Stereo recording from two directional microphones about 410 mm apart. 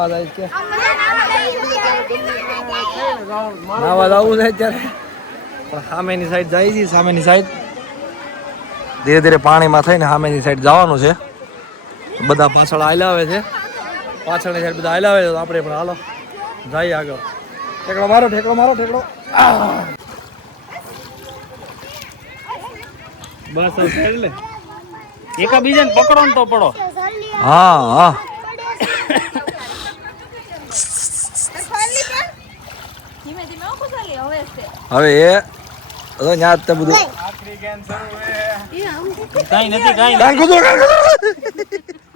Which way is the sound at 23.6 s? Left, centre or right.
Right.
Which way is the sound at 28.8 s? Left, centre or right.
Centre.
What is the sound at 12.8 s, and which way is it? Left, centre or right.
A man's voice, centre.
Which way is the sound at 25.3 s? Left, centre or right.
Centre.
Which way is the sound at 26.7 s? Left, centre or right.
Centre.